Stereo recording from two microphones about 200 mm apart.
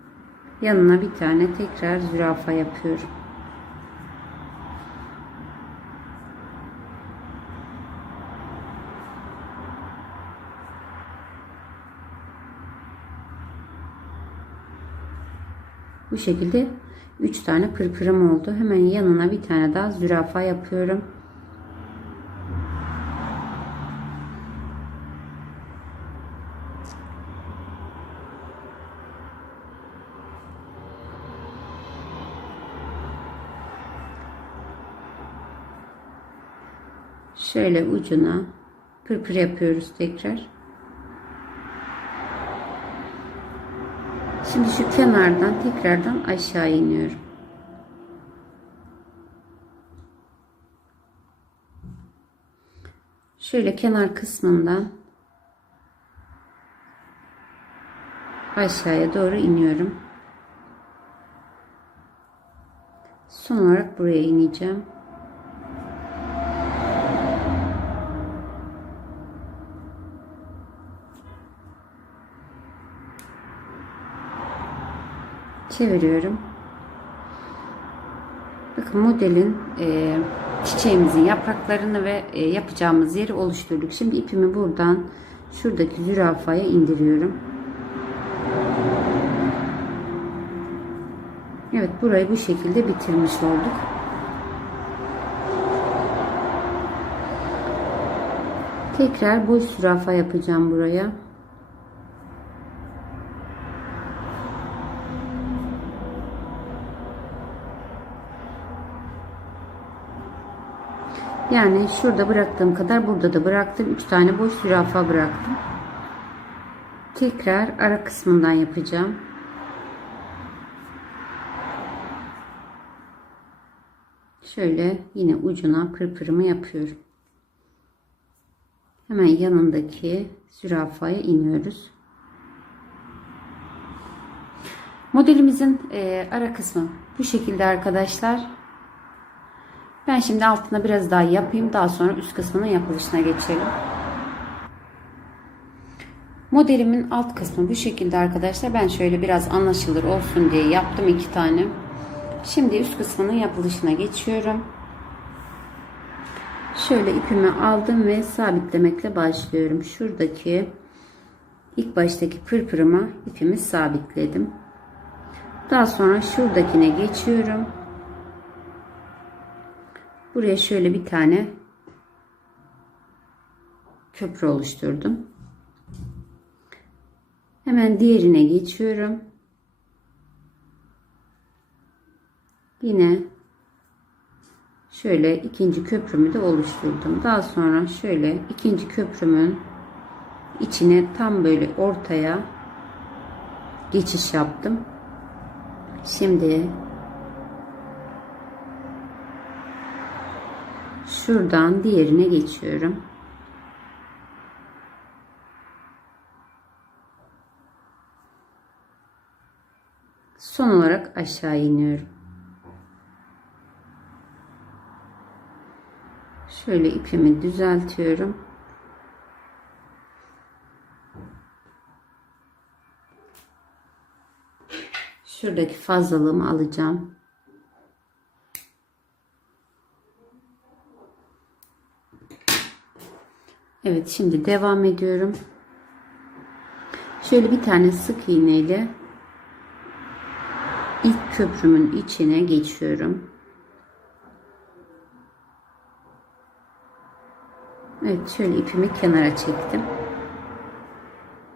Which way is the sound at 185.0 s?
15° right (ahead or behind).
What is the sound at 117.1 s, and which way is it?
A woman's voice, 20° right (ahead or behind).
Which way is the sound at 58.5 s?
20° right (ahead or behind).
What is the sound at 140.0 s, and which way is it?
A woman's voice, 5° right (ahead or behind).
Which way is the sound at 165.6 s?
15° right (ahead or behind).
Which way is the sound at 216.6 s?
15° right (ahead or behind).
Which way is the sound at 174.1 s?
10° right (ahead or behind).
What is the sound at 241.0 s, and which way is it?
Speech, 20° right (ahead or behind).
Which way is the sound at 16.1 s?
20° right (ahead or behind).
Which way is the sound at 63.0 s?
20° right (ahead or behind).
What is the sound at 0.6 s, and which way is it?
Speech, 15° right (ahead or behind).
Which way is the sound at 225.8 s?
15° right (ahead or behind).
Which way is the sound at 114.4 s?
15° right (ahead or behind).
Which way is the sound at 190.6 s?
20° right (ahead or behind).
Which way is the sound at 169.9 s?
15° right (ahead or behind).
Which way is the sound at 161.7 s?
15° right (ahead or behind).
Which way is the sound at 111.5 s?
15° right (ahead or behind).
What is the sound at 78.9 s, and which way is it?
A woman's voice, 20° right (ahead or behind).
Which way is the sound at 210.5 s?
15° right (ahead or behind).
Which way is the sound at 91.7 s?
15° right (ahead or behind).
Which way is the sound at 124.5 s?
20° right (ahead or behind).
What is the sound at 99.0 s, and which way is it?
A woman's voice, 15° right (ahead or behind).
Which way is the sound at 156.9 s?
5° right (ahead or behind).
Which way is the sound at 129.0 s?
20° right (ahead or behind).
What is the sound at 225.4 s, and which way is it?
A woman's voice, 30° right (ahead or behind).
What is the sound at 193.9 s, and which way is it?
Speech, 15° right (ahead or behind).